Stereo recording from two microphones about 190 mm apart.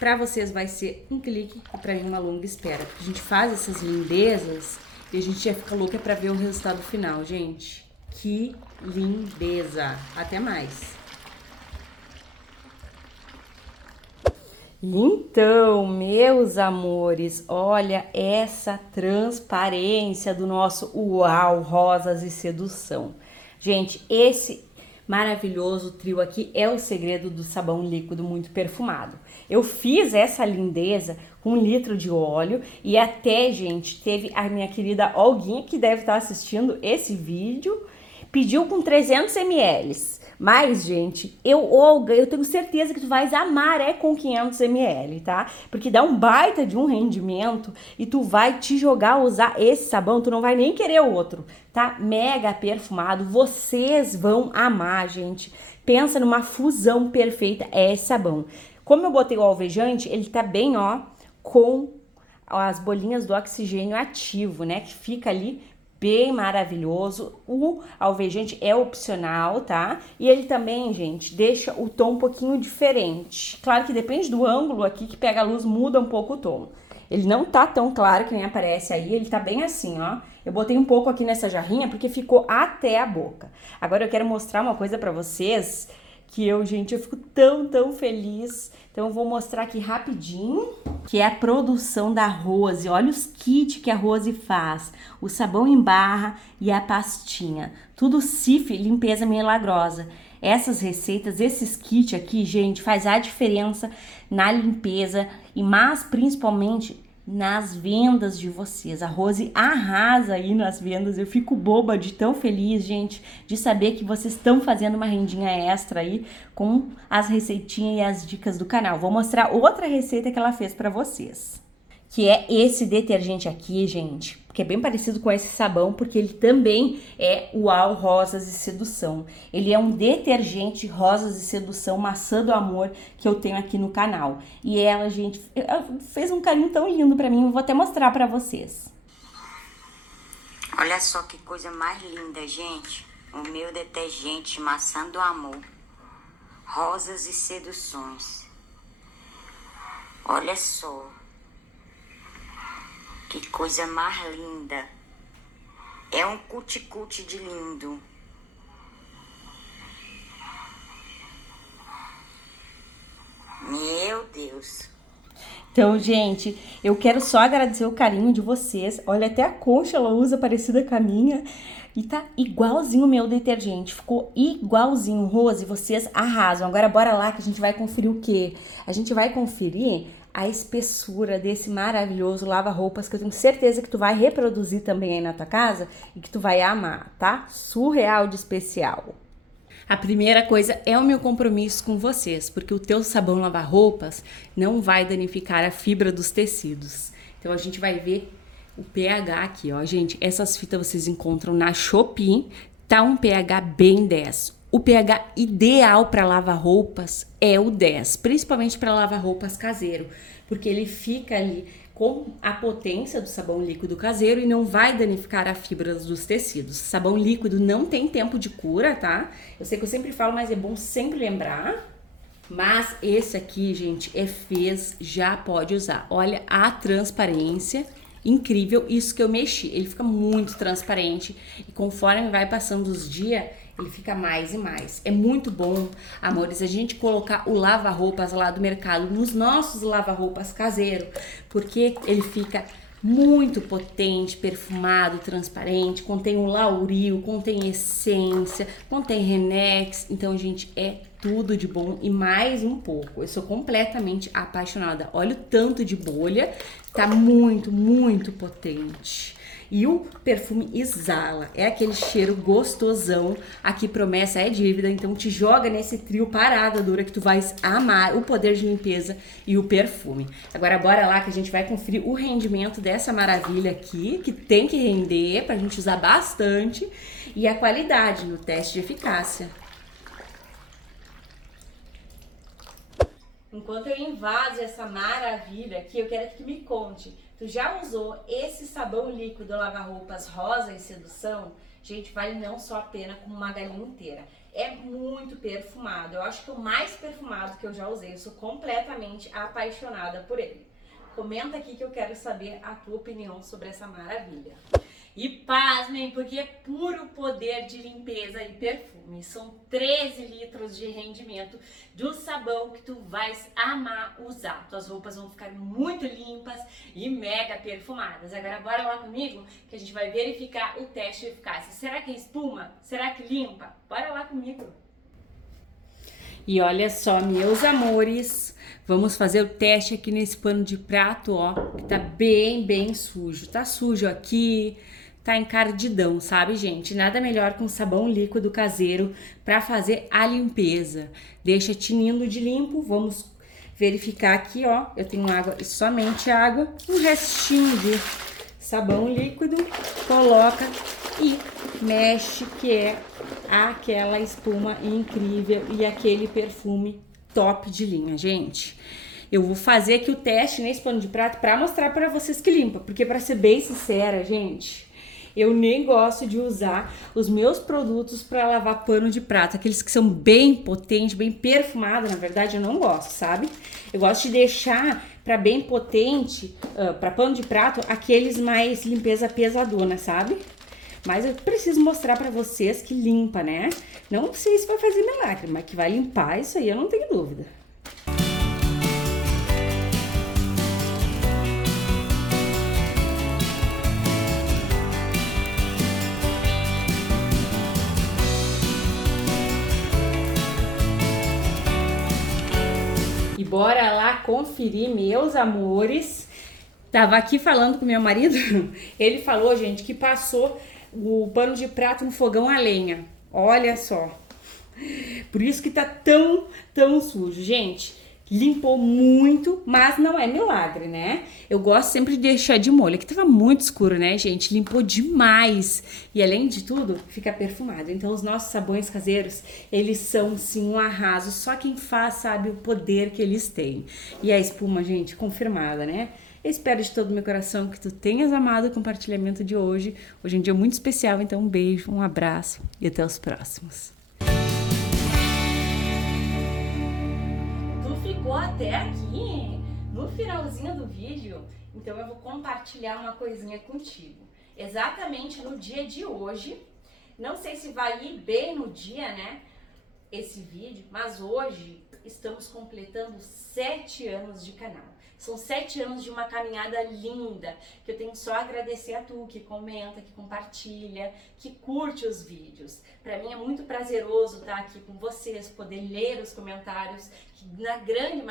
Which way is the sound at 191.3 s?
60° left (ahead or behind).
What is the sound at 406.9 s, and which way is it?
A woman's voice, 60° left (ahead or behind).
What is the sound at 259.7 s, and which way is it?
Speech, 50° left (ahead or behind).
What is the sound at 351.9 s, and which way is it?
Speech, 45° left (ahead or behind).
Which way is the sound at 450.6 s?
Centre (ahead or behind).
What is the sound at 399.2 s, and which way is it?
Music, centre (ahead or behind).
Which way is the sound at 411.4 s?
40° left (ahead or behind).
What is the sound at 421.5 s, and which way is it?
A woman's voice, 50° left (ahead or behind).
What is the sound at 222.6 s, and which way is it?
A woman's voice, 40° left (ahead or behind).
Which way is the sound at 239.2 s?
55° left (ahead or behind).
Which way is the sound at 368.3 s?
40° left (ahead or behind).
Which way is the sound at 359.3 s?
60° left (ahead or behind).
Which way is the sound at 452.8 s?
5° right (ahead or behind).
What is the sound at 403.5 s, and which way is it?
Music, 25° left (ahead or behind).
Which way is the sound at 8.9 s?
60° left (ahead or behind).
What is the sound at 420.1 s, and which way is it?
A woman's voice, 35° left (ahead or behind).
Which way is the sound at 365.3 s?
35° left (ahead or behind).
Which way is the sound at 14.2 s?
Centre (ahead or behind).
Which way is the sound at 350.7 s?
Centre (ahead or behind).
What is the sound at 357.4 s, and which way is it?
A woman's voice, 50° left (ahead or behind).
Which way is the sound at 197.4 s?
55° left (ahead or behind).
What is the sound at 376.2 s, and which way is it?
Speech, 20° left (ahead or behind).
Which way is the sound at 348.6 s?
40° left (ahead or behind).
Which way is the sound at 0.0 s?
60° left (ahead or behind).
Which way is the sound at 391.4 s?
Centre (ahead or behind).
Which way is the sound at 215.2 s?
65° left (ahead or behind).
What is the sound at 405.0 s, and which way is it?
A woman's voice, 20° left (ahead or behind).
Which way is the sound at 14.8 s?
10° left (ahead or behind).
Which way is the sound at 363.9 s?
15° left (ahead or behind).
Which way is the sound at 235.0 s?
60° left (ahead or behind).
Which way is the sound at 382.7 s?
40° left (ahead or behind).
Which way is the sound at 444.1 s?
Centre (ahead or behind).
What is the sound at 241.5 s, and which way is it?
Speech, 65° left (ahead or behind).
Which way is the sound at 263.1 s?
65° left (ahead or behind).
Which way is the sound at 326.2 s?
35° left (ahead or behind).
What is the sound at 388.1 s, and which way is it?
Music, centre (ahead or behind).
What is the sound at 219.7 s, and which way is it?
A woman's voice, 45° left (ahead or behind).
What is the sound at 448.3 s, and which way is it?
A woman's voice, centre (ahead or behind).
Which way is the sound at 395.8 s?
Centre (ahead or behind).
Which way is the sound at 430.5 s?
50° left (ahead or behind).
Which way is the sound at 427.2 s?
45° left (ahead or behind).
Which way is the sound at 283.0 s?
Centre (ahead or behind).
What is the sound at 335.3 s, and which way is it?
A woman's voice, 60° left (ahead or behind).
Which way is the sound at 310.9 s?
5° right (ahead or behind).